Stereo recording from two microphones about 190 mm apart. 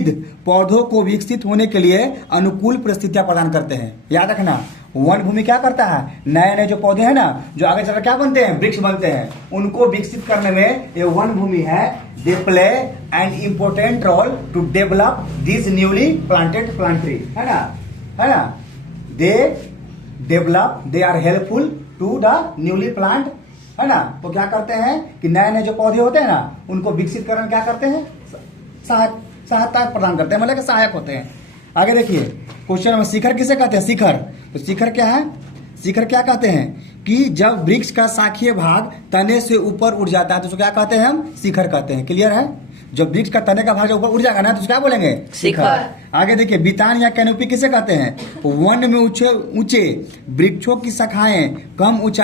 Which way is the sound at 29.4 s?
60° left (ahead or behind).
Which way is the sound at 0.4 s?
60° left (ahead or behind).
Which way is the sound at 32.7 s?
60° left (ahead or behind).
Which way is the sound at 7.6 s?
65° left (ahead or behind).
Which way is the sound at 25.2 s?
50° left (ahead or behind).